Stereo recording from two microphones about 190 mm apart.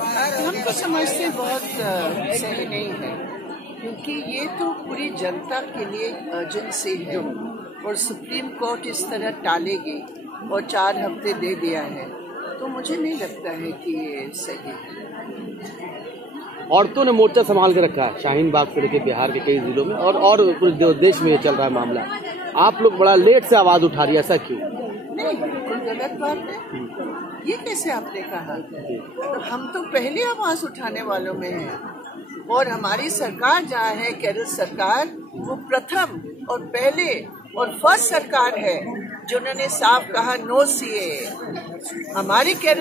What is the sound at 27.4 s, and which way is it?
A woman's voice, 15° left (ahead or behind).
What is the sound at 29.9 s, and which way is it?
A woman's voice, 15° left (ahead or behind).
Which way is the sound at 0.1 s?
55° left (ahead or behind).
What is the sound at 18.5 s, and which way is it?
A man's voice, 20° right (ahead or behind).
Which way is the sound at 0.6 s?
50° left (ahead or behind).